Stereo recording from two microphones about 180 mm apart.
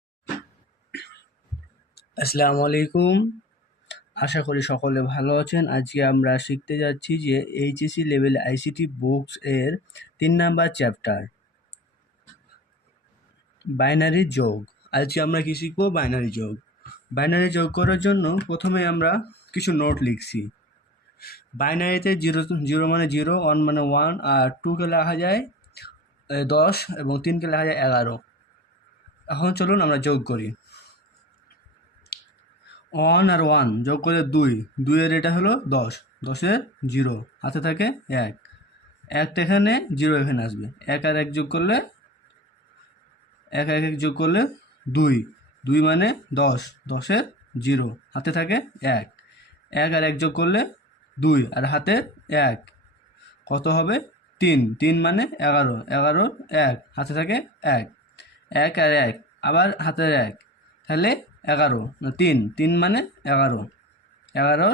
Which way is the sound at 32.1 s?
60° left (ahead or behind).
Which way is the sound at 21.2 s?
60° left (ahead or behind).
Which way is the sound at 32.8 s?
70° left (ahead or behind).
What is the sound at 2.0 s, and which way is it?
Speech, 60° left (ahead or behind).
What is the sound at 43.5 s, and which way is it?
Speech, 65° left (ahead or behind).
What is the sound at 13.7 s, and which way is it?
Speech, 70° left (ahead or behind).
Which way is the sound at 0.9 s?
65° left (ahead or behind).